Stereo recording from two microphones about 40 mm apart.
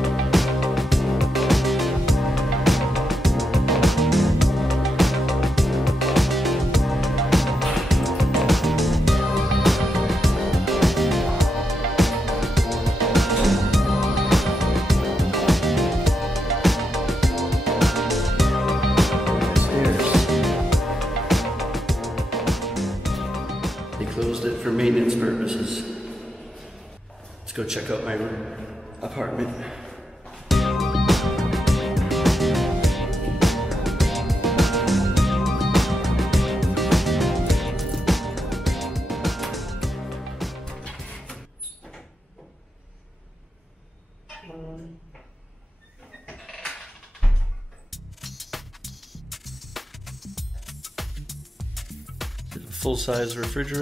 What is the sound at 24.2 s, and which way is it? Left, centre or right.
A man's voice, centre.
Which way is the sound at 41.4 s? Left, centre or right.
Centre.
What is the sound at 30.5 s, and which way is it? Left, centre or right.
Music, centre.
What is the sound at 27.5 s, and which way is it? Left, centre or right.
A man's voice, centre.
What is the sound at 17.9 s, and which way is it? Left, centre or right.
Music, centre.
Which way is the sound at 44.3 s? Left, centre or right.
Centre.